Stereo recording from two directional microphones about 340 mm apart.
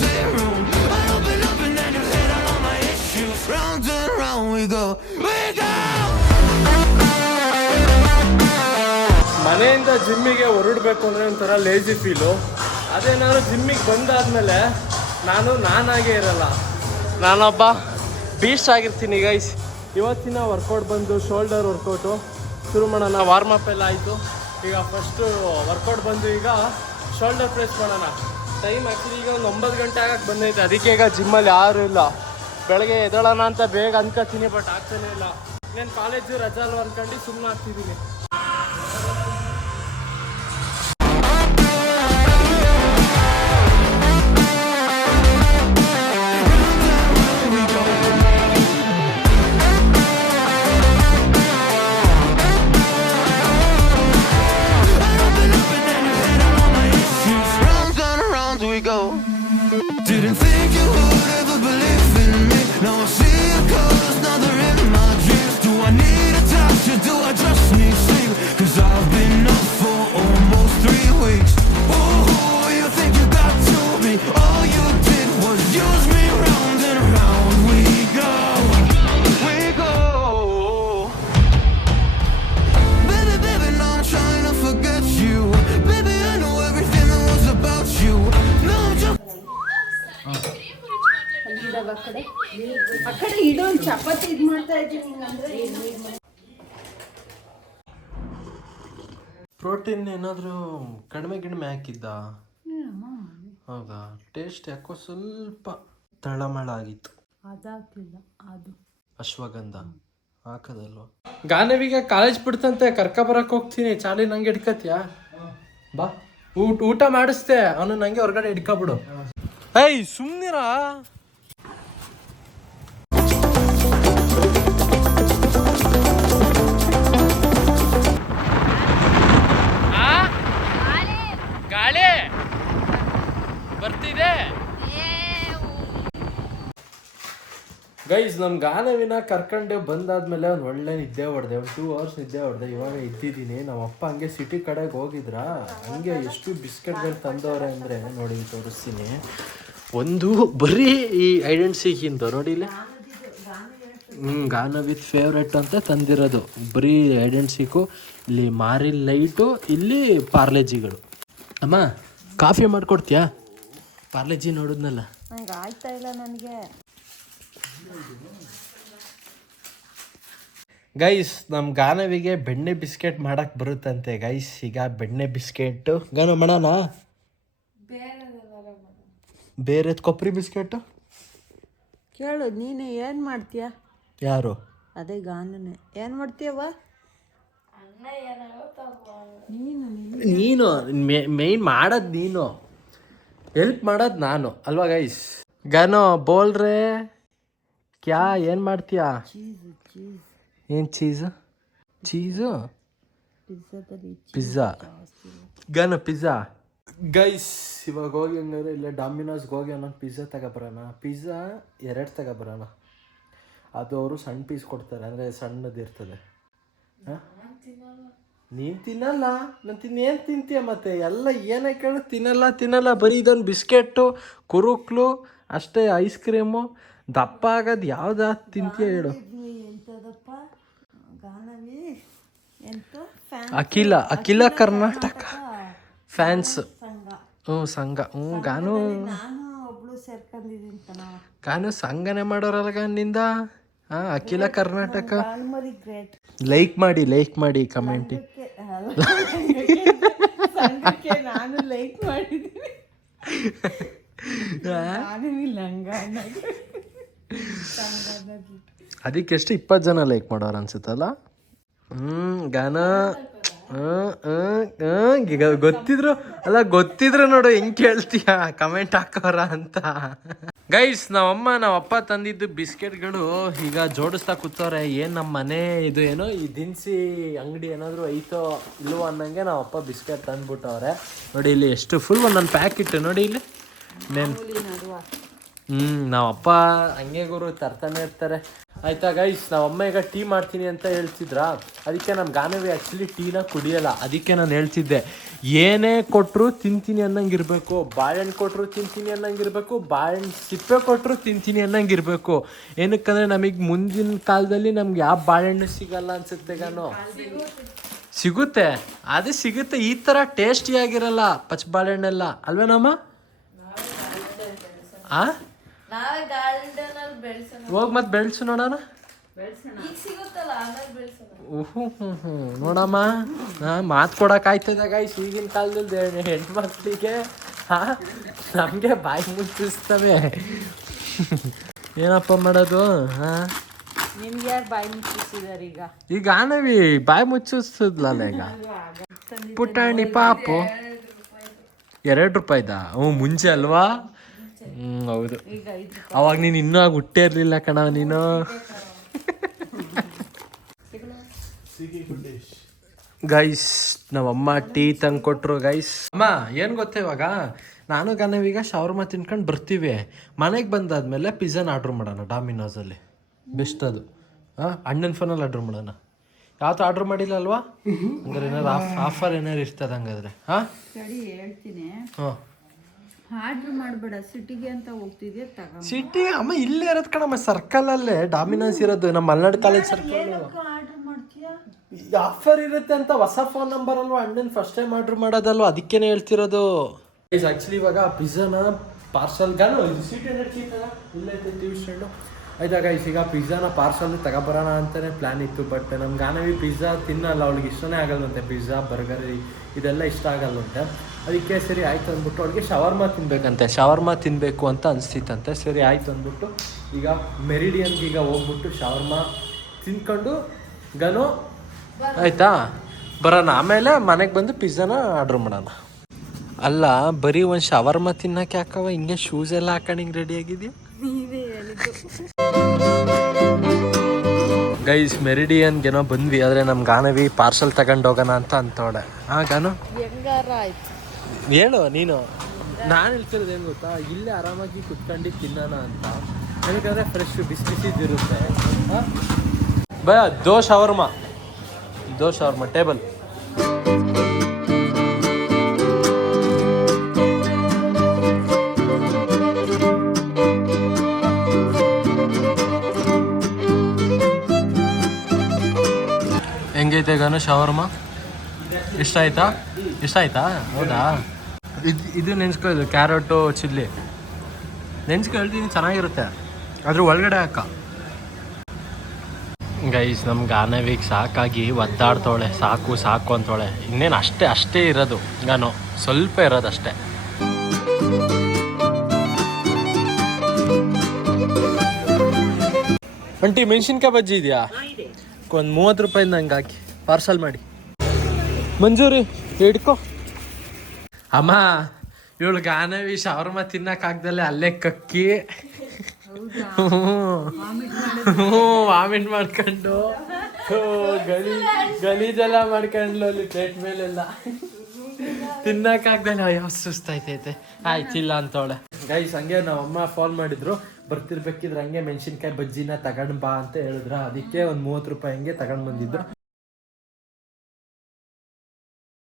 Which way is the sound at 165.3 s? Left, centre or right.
Centre.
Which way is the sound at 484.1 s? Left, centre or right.
Right.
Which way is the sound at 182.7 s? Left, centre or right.
Centre.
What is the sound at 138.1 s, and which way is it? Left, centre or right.
Speech, centre.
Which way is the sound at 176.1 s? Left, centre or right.
Centre.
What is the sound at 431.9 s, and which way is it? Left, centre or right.
Speech, right.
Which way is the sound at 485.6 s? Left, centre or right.
Right.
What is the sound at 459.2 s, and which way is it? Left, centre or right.
Speech, centre.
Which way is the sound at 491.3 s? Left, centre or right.
Centre.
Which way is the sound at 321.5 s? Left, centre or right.
Centre.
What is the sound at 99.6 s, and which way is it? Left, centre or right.
Speech, centre.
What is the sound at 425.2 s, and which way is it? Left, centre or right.
Speech, centre.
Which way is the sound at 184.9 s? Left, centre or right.
Centre.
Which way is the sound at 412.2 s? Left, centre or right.
Centre.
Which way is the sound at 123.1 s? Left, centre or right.
Centre.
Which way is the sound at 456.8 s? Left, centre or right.
Centre.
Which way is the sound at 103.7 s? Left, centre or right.
Centre.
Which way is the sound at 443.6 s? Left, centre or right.
Centre.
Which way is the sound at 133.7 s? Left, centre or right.
Centre.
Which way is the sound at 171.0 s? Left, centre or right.
Centre.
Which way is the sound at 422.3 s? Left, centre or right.
Centre.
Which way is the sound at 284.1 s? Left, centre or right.
Centre.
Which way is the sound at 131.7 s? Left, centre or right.
Centre.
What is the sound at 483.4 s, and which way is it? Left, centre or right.
Speech, centre.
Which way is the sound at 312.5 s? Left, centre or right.
Centre.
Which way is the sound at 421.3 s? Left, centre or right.
Centre.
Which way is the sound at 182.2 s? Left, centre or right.
Centre.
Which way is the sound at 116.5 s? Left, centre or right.
Centre.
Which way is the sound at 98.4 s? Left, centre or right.
Centre.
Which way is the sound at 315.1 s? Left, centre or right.
Centre.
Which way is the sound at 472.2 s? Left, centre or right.
Centre.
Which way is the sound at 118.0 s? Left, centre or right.
Centre.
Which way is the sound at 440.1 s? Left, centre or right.
Centre.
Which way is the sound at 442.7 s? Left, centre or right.
Centre.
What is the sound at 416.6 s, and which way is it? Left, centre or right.
A man's voice, centre.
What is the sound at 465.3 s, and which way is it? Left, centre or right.
Speech, centre.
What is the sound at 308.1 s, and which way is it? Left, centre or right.
Speech, centre.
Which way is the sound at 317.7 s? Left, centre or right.
Centre.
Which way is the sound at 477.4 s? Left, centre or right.
Centre.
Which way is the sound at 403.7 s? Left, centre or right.
Centre.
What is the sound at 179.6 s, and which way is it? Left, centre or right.
Speech, centre.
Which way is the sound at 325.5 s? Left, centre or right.
Centre.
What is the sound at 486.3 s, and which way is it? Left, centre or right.
Speech, centre.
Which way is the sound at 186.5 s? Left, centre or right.
Centre.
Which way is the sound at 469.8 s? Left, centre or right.
Centre.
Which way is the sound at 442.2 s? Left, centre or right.
Centre.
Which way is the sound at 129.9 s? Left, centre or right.
Centre.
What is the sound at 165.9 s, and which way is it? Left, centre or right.
A woman's voice, centre.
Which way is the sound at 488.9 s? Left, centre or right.
Centre.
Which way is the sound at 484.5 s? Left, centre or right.
Centre.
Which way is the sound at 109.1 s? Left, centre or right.
Centre.